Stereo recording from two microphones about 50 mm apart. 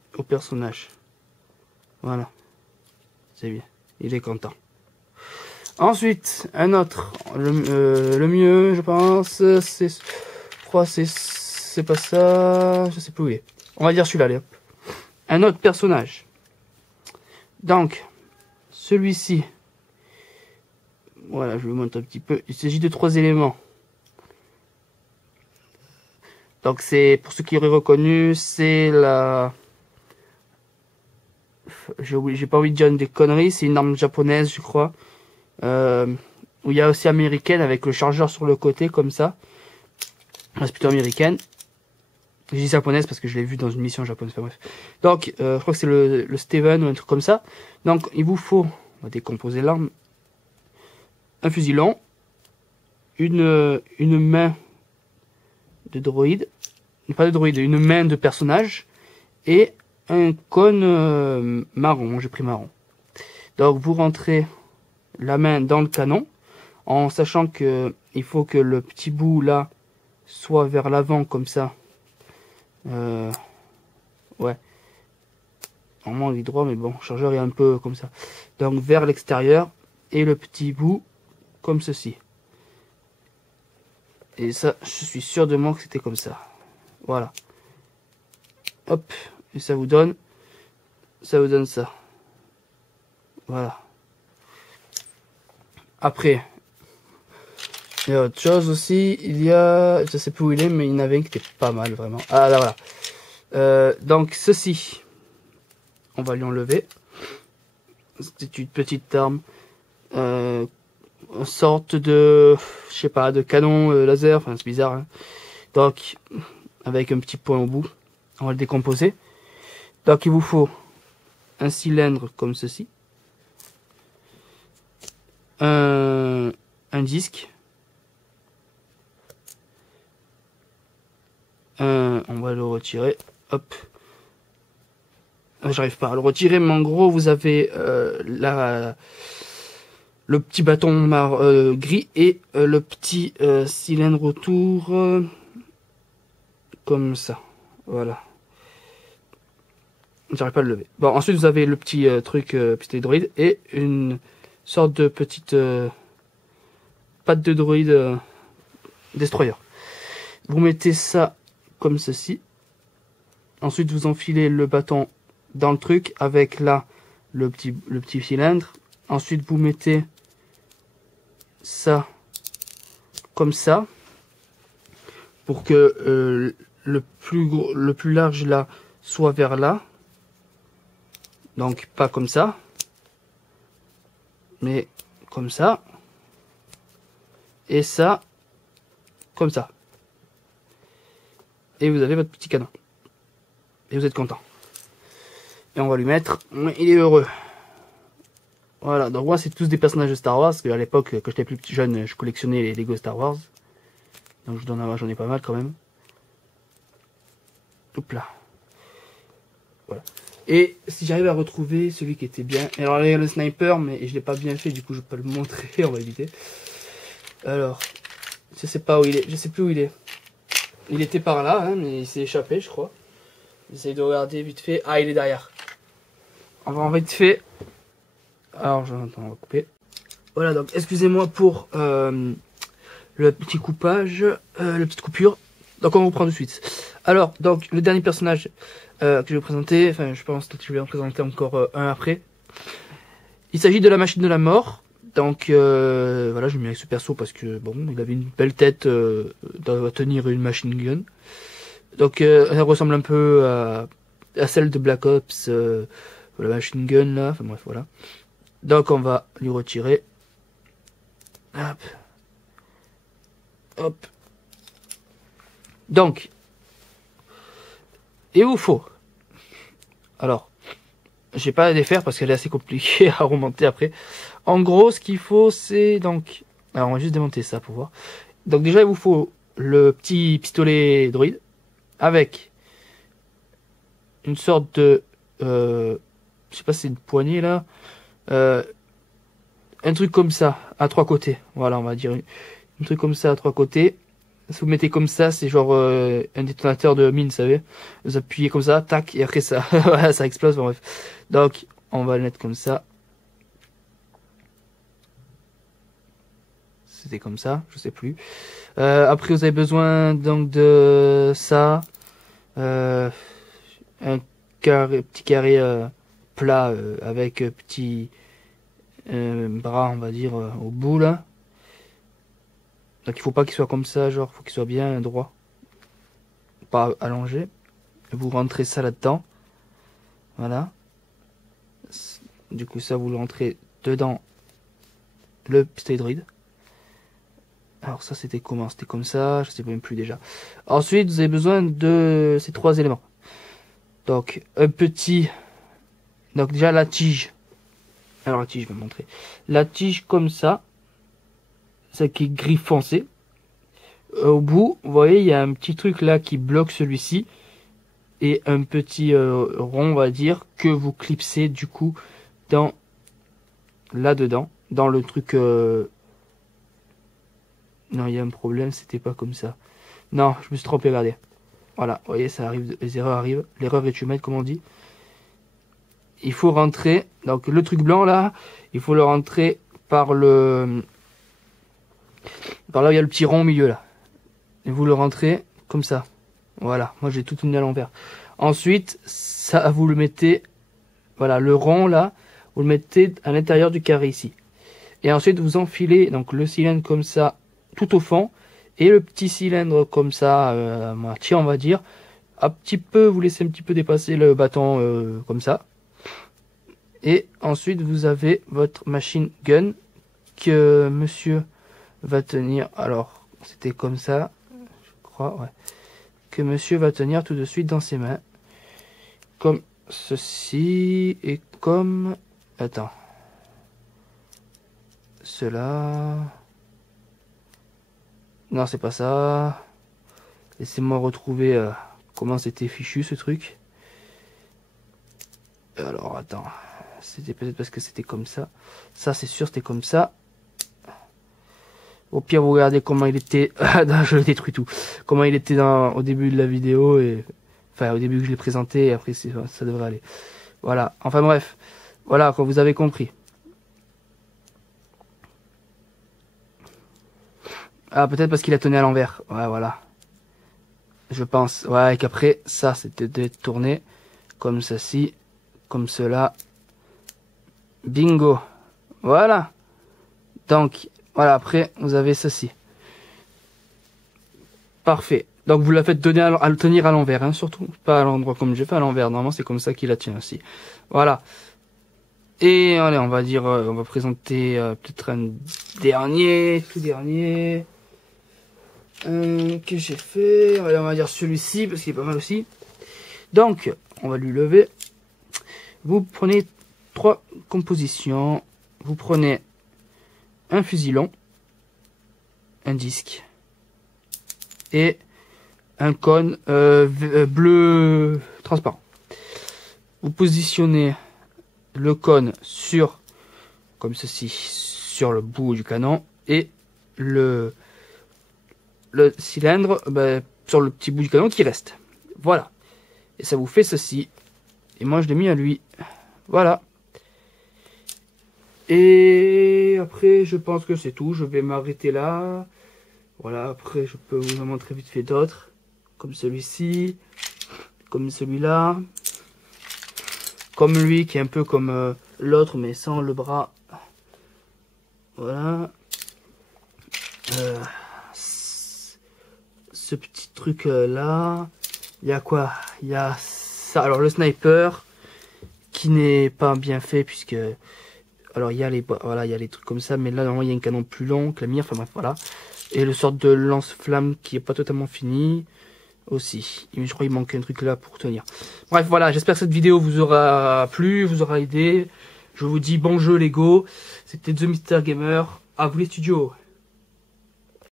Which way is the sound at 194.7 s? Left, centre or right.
Centre.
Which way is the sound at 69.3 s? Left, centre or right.
Centre.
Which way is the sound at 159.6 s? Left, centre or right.
Centre.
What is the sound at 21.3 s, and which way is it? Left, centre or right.
Speech, centre.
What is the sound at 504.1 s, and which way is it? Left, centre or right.
Typing, centre.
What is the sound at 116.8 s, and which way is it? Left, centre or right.
Speech, centre.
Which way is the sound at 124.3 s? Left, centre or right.
Centre.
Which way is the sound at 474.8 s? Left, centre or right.
Centre.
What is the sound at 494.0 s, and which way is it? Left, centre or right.
Speech, centre.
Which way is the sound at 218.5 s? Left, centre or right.
Centre.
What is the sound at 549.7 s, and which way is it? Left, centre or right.
Speech, centre.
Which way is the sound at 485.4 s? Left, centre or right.
Centre.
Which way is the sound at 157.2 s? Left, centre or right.
Centre.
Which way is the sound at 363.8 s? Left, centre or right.
Centre.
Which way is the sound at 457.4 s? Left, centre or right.
Centre.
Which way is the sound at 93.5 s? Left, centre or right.
Centre.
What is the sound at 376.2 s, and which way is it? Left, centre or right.
Speech, centre.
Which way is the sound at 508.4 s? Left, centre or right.
Centre.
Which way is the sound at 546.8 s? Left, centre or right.
Centre.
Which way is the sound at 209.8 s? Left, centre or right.
Centre.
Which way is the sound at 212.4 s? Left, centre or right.
Centre.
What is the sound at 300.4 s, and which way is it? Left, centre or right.
Speech, centre.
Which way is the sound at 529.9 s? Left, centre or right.
Centre.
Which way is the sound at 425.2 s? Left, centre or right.
Centre.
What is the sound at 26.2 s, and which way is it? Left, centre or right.
Speech, centre.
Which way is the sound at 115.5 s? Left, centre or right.
Centre.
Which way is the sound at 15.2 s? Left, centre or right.
Centre.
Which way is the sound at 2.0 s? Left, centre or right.
Centre.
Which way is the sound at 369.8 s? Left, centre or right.
Centre.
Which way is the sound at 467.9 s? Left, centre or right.
Right.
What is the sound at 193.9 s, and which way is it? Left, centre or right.
Speech, centre.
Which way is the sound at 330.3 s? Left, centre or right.
Centre.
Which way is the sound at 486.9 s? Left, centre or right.
Centre.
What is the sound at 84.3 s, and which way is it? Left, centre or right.
Speech, centre.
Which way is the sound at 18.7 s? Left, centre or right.
Centre.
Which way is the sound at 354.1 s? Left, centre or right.
Centre.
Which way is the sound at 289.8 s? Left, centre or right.
Centre.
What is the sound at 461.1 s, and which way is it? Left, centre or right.
Speech, centre.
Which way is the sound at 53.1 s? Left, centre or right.
Centre.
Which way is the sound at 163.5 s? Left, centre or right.
Centre.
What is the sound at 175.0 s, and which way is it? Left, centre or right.
Speech, centre.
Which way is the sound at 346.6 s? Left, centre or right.
Centre.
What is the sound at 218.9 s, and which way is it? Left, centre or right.
Speech, centre.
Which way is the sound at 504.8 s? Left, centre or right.
Centre.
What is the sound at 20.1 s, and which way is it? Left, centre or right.
Snort, centre.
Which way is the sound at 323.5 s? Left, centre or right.
Centre.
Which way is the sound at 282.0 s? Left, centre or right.
Centre.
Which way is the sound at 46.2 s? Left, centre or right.
Centre.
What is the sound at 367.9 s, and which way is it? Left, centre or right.
Speech, centre.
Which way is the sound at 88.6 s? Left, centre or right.
Centre.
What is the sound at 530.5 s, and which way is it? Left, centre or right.
Speech, right.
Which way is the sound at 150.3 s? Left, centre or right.
Centre.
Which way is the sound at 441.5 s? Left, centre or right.
Centre.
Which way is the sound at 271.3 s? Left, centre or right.
Centre.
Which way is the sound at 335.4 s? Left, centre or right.
Centre.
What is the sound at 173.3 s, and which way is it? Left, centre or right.
Speech, centre.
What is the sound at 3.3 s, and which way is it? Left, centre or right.
Speech, centre.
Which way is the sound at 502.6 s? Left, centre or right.
Centre.